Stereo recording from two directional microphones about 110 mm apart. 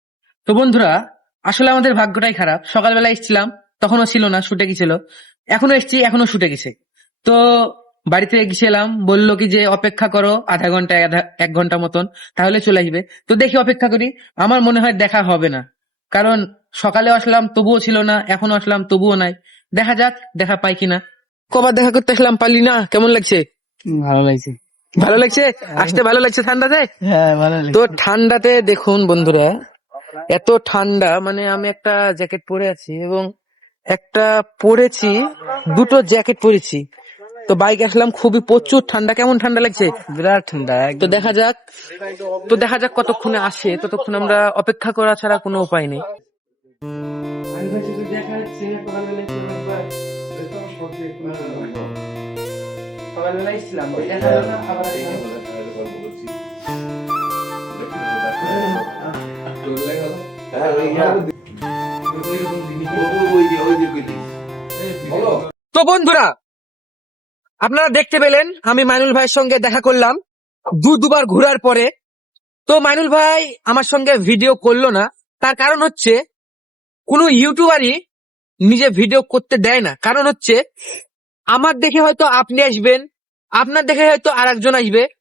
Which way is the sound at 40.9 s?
55° left (ahead or behind).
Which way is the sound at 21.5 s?
35° left (ahead or behind).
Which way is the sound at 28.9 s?
50° left (ahead or behind).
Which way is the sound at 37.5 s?
35° left (ahead or behind).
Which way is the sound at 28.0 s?
30° left (ahead or behind).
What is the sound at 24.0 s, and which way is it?
Speech, 65° left (ahead or behind).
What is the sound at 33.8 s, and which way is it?
Mantra, 30° left (ahead or behind).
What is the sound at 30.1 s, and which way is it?
Speech, 45° left (ahead or behind).